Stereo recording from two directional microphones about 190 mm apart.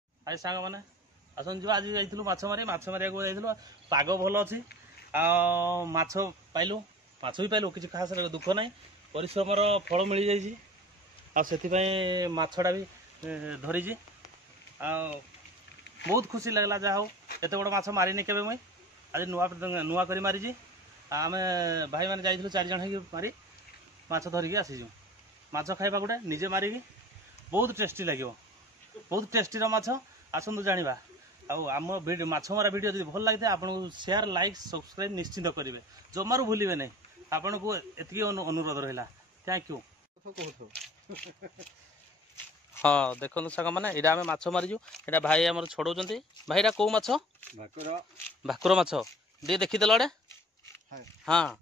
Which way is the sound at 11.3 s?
45° right (ahead or behind).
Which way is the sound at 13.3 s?
5° right (ahead or behind).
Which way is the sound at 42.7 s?
5° left (ahead or behind).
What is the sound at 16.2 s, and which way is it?
A man's voice, 15° right (ahead or behind).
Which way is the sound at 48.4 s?
Centre (ahead or behind).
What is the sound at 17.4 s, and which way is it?
A man's voice, 15° right (ahead or behind).